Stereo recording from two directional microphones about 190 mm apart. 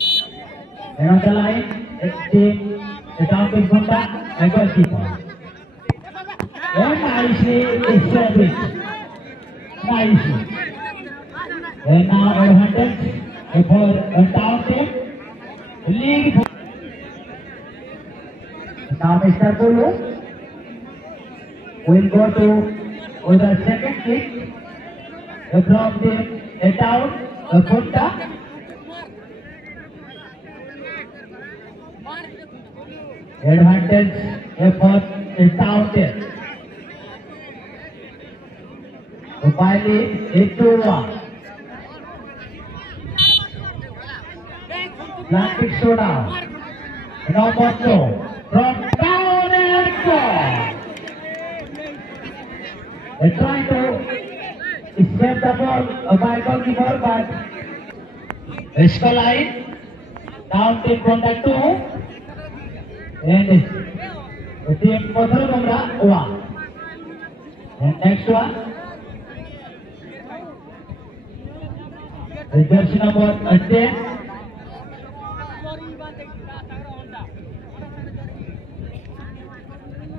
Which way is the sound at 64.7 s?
25° left (ahead or behind).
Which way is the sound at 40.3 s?
15° left (ahead or behind).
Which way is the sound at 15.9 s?
35° left (ahead or behind).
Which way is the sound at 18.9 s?
10° right (ahead or behind).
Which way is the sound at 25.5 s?
25° left (ahead or behind).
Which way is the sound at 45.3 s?
25° left (ahead or behind).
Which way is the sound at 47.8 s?
25° left (ahead or behind).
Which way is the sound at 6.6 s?
25° left (ahead or behind).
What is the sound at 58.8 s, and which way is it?
Speech, 50° left (ahead or behind).